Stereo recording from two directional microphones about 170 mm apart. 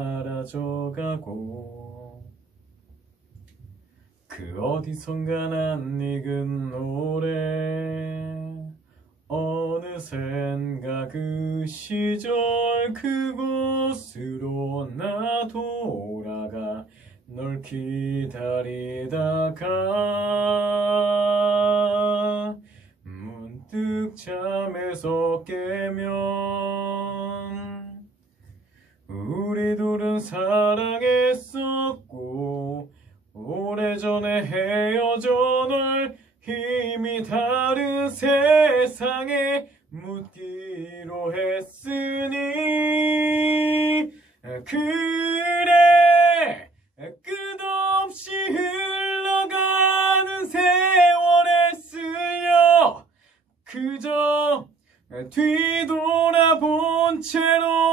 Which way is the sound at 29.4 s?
5° right (ahead or behind).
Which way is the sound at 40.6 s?
5° right (ahead or behind).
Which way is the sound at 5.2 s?
10° right (ahead or behind).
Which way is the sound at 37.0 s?
5° right (ahead or behind).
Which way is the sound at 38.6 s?
10° right (ahead or behind).